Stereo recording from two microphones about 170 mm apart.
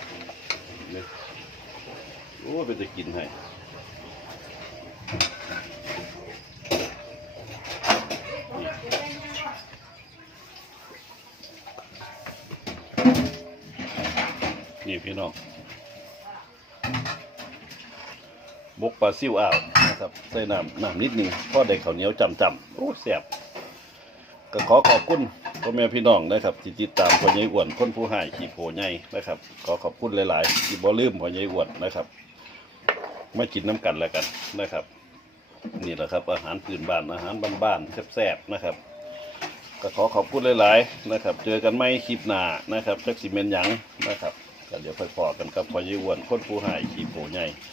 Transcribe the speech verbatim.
โอ้เป็นจะกินให้นี่พี่น้องมกปลาซิวอ่าวนะครับใส่น้ำน้ำนิดนึงพอได้ข้าวเหนียวจำจำโอ้แซ่บก็ขอขอบคุณพ่อแม่พี่น้องนะครับที่ติดตามพ่อใหญ่อ้วนคนผู้ให้ขี้โผใหญ่นะครับขอขอบคุณหลายๆที่บ่ลืมพ่อใหญ่อ้วนนะครับมากินน้ำกันแล้วกันนะครับนี่แหละครับอาหารพื้นบ้านอาหารบ้านๆแซ่บๆนะครับก็ขอขอบคุณหลายๆนะครับเจอกันไม่คลิปหน้านะครับจักสิเมนหยังนะครับก็เดี๋ยวค่อยพอกันกับพ่อใหญ่อ้วนคนผู้ให้ขี้โผใหญ่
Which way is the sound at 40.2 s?
5° right (ahead or behind).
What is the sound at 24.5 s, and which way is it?
Speech, 25° right (ahead or behind).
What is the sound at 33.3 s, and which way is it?
Speech, 20° right (ahead or behind).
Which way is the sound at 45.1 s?
20° right (ahead or behind).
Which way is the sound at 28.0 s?
5° right (ahead or behind).